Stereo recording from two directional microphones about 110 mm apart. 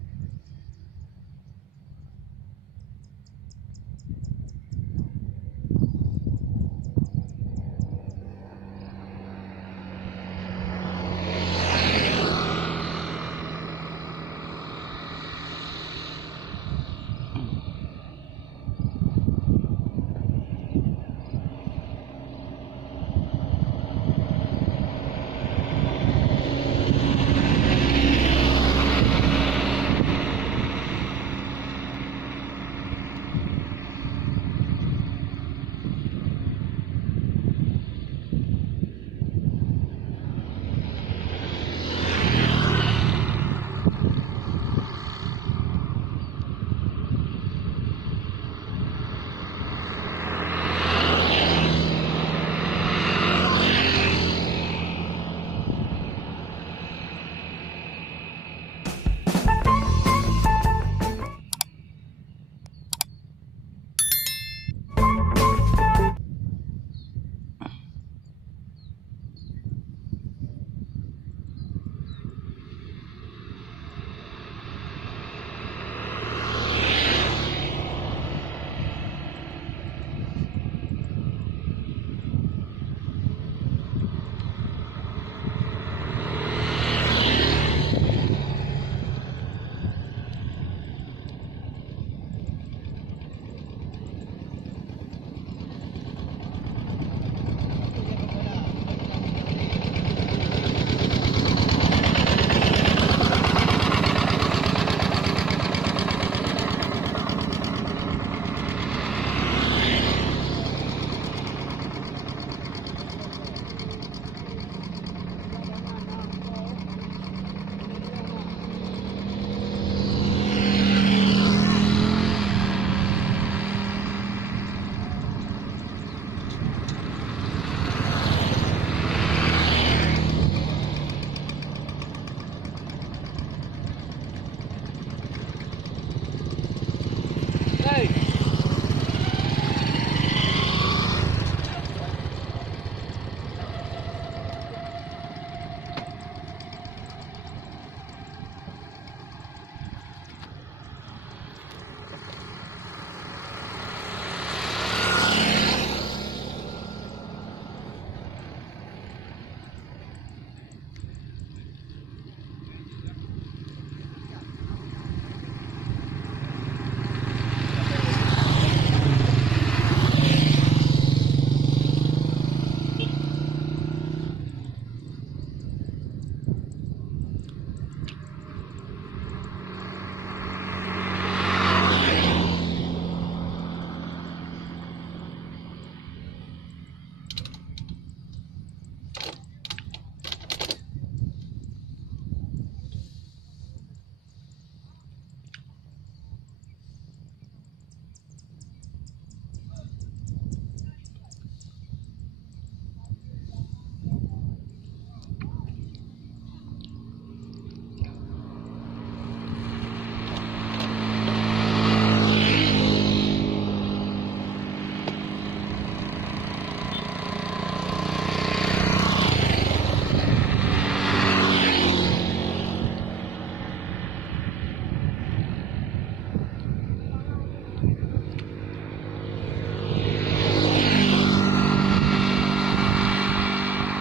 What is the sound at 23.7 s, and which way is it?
Vehicle, 70° left (ahead or behind).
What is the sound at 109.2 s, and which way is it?
Vehicle, 20° left (ahead or behind).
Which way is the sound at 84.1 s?
25° right (ahead or behind).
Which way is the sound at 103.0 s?
45° left (ahead or behind).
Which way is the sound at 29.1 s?
5° left (ahead or behind).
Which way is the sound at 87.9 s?
40° left (ahead or behind).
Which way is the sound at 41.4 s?
40° left (ahead or behind).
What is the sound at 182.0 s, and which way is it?
Vehicle, 85° left.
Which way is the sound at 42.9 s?
Centre (ahead or behind).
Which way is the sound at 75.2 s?
10° left (ahead or behind).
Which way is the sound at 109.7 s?
85° left.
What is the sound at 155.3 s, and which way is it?
Vehicle, 80° left.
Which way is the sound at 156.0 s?
45° left (ahead or behind).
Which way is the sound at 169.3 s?
Centre (ahead or behind).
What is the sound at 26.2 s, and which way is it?
Vehicle, 50° left (ahead or behind).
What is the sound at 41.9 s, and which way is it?
Vehicle, 85° left.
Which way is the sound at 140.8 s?
40° left (ahead or behind).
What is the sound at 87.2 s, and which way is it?
Vehicle, 80° left.